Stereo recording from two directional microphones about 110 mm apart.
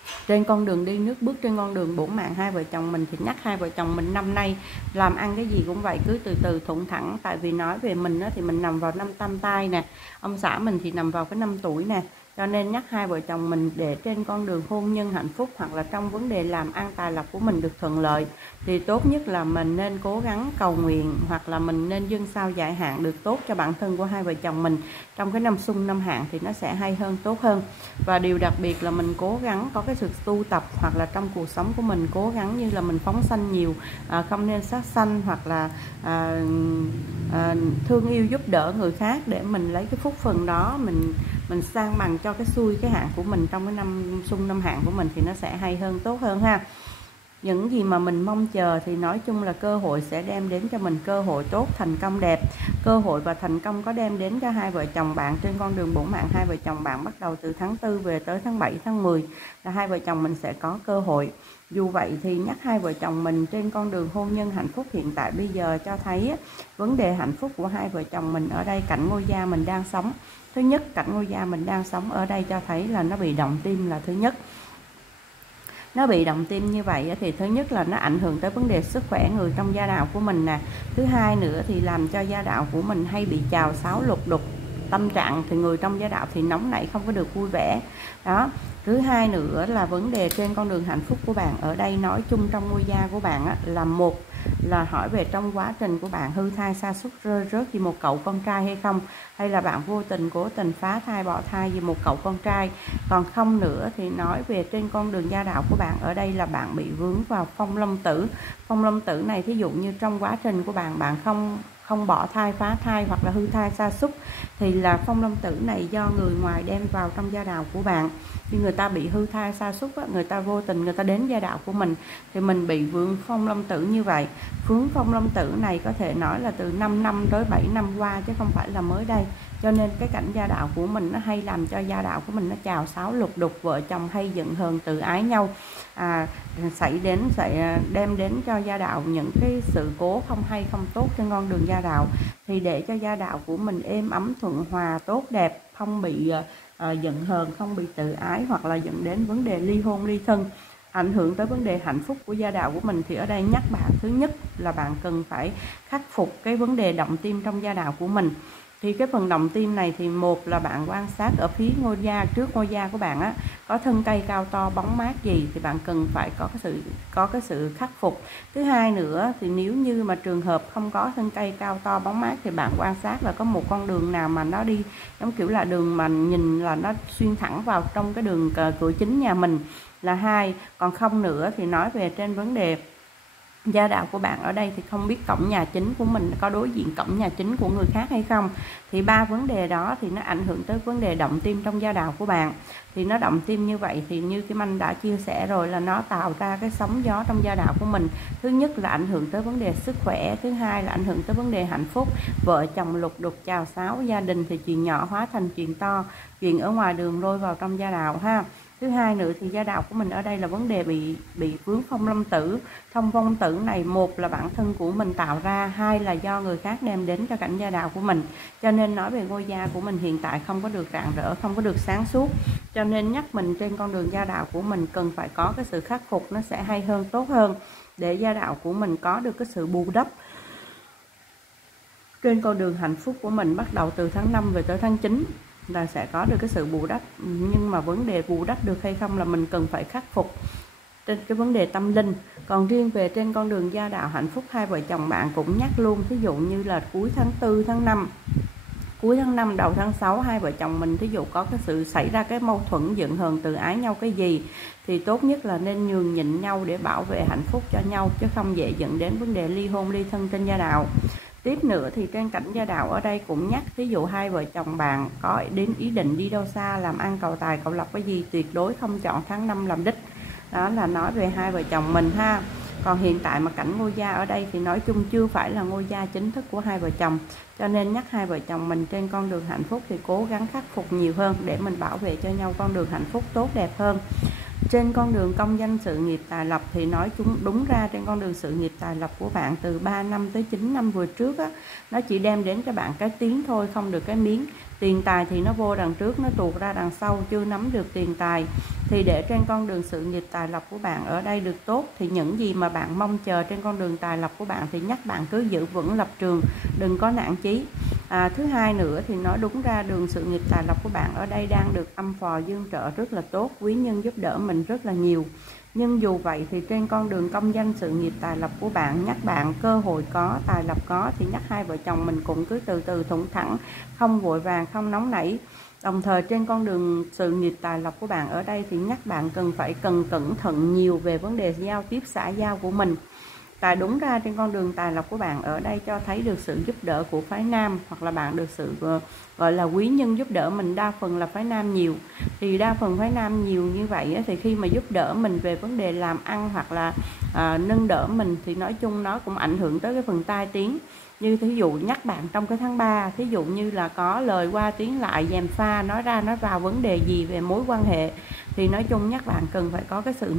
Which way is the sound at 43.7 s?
40° right (ahead or behind).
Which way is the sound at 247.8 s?
20° right (ahead or behind).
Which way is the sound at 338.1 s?
20° right (ahead or behind).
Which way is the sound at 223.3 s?
30° right (ahead or behind).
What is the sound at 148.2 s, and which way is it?
Speech, 25° right (ahead or behind).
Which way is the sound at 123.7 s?
20° right (ahead or behind).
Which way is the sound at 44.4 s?
20° right (ahead or behind).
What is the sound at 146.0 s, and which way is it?
Speech, 40° right (ahead or behind).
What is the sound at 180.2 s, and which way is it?
A woman's voice, 20° right (ahead or behind).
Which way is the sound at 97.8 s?
15° right (ahead or behind).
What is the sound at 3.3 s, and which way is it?
A woman's voice, 10° right (ahead or behind).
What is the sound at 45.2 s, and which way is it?
Speech, 20° right (ahead or behind).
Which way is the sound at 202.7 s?
20° right (ahead or behind).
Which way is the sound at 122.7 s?
Centre (ahead or behind).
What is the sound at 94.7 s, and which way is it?
A woman's voice, 20° right (ahead or behind).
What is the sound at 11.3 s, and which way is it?
Speech, 30° right (ahead or behind).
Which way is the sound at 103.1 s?
25° right (ahead or behind).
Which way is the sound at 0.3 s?
35° right (ahead or behind).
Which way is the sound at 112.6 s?
15° right (ahead or behind).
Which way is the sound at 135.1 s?
15° right (ahead or behind).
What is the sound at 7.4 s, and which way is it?
A woman's voice, 20° right (ahead or behind).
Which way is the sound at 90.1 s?
30° right (ahead or behind).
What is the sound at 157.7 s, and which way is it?
A woman's voice, 20° right (ahead or behind).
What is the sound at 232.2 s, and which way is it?
Speech, 30° right (ahead or behind).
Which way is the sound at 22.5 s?
25° right (ahead or behind).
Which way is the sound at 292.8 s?
15° right (ahead or behind).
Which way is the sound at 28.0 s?
15° right (ahead or behind).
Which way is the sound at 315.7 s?
25° right (ahead or behind).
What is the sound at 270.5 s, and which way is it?
Speech, 30° right (ahead or behind).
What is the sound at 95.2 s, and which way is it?
A woman's voice, 30° right (ahead or behind).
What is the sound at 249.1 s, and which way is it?
A woman's voice, 15° right (ahead or behind).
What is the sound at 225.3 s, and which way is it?
Speech, 15° right (ahead or behind).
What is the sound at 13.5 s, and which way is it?
Speech, 30° right (ahead or behind).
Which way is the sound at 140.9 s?
30° right (ahead or behind).